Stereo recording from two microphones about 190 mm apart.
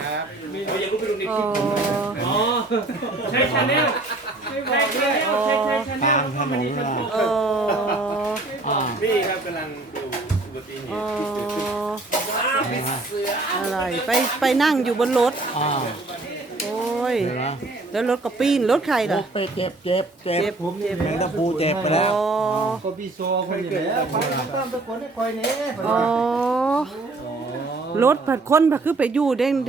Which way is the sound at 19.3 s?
30° left (ahead or behind).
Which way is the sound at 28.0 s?
15° right (ahead or behind).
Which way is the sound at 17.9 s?
Centre (ahead or behind).